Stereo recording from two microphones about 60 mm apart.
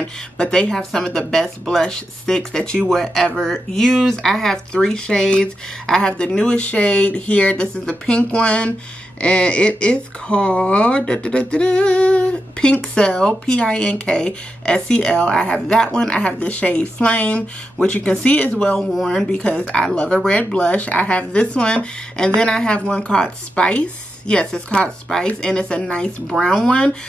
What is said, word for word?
but they have some of the best blush sticks that you will ever use. I have three shades. I have the newest shade here. This is the pink one, and it is called da, da, da, da, da, Pink Cell, P I N K S E L. I have that one. I have the shade Flame, which you can see is well worn because I love a red blush. I have this one, and then I have one called Spice. Yes, it's called Spice, and it's a nice brown one.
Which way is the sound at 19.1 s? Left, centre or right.
Centre.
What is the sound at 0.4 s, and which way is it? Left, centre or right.
Speech, centre.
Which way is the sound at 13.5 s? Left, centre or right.
Centre.